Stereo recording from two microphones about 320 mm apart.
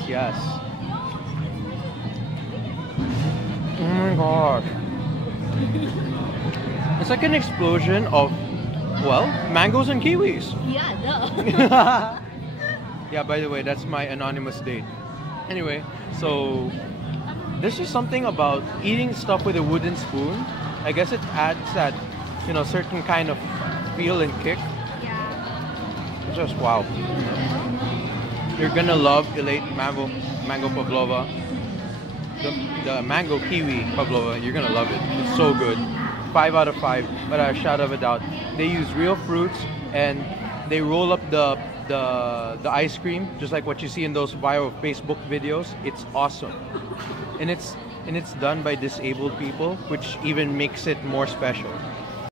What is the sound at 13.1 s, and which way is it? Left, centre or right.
Speech, centre.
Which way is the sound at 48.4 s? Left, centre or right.
Centre.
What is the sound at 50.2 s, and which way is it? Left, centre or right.
Speech, centre.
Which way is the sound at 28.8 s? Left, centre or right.
Centre.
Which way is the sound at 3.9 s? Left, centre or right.
Centre.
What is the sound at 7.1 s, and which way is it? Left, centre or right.
Speech, centre.